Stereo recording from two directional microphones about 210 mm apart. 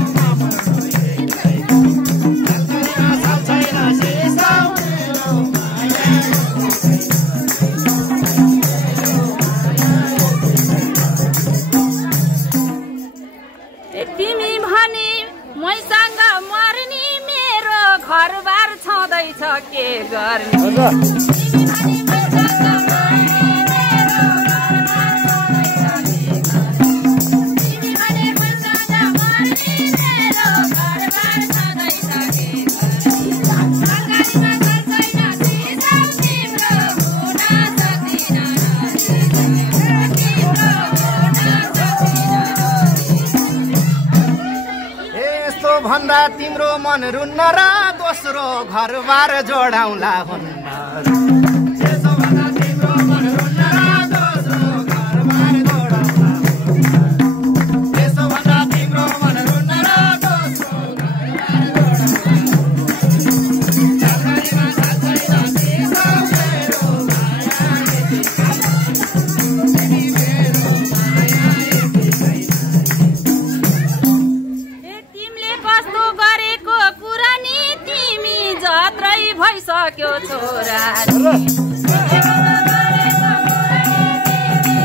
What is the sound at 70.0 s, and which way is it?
Music, 45° left (ahead or behind).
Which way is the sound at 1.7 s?
30° left (ahead or behind).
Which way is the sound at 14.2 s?
5° right (ahead or behind).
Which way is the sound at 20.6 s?
10° right (ahead or behind).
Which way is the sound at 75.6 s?
5° right (ahead or behind).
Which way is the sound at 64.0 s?
45° left (ahead or behind).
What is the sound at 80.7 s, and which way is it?
Music, 5° right (ahead or behind).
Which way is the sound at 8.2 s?
30° right (ahead or behind).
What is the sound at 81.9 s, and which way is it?
Music, 35° right (ahead or behind).